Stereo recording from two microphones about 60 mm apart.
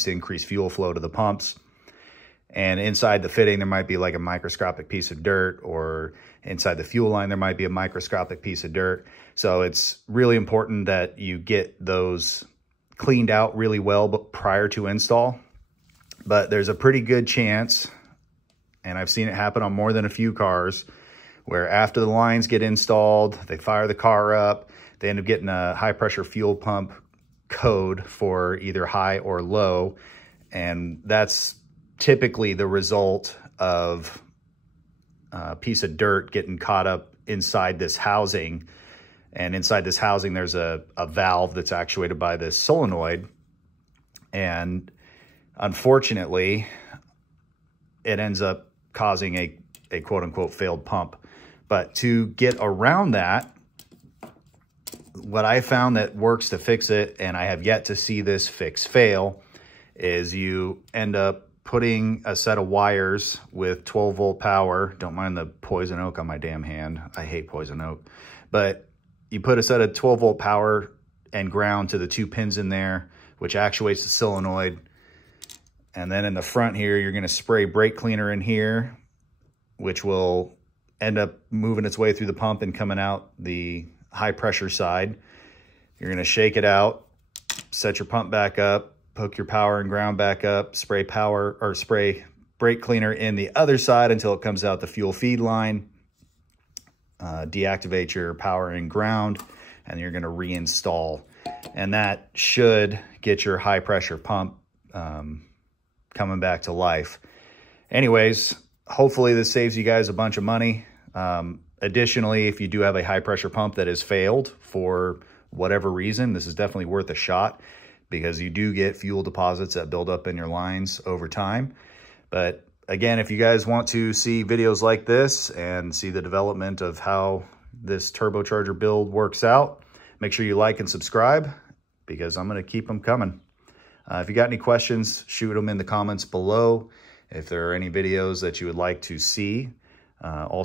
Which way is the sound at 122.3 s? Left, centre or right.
Left.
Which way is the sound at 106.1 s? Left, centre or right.
Left.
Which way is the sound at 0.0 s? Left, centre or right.
Left.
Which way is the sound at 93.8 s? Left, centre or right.
Left.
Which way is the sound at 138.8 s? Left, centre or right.
Left.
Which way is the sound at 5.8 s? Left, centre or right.
Left.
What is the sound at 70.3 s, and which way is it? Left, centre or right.
Speech, left.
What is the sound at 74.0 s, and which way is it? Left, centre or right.
Speech, left.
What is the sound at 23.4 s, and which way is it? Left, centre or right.
Speech, left.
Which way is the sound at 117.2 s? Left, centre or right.
Left.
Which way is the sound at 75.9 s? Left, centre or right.
Left.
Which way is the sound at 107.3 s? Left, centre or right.
Left.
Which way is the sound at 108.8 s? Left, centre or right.
Left.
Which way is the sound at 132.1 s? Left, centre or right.
Left.